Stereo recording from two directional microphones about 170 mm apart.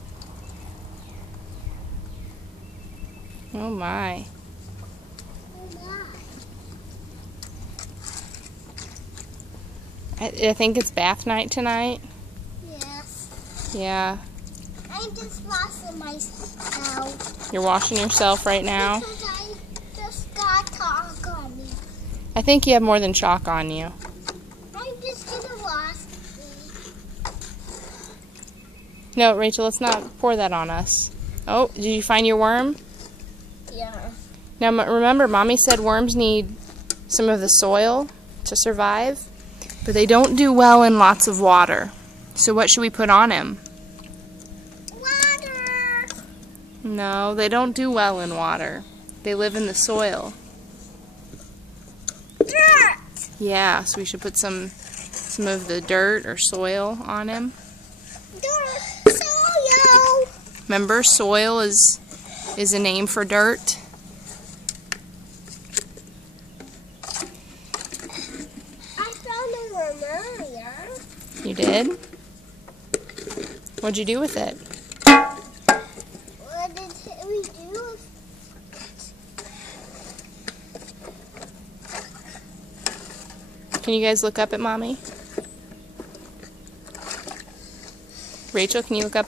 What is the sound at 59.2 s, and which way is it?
Child singing, 40° left (ahead or behind).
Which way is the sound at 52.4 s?
55° left (ahead or behind).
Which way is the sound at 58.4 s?
45° left (ahead or behind).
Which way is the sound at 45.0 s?
55° left (ahead or behind).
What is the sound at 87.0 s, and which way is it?
Boat, 15° left (ahead or behind).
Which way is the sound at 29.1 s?
10° right (ahead or behind).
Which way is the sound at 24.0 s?
20° left (ahead or behind).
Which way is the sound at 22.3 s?
10° right (ahead or behind).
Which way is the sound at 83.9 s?
5° right (ahead or behind).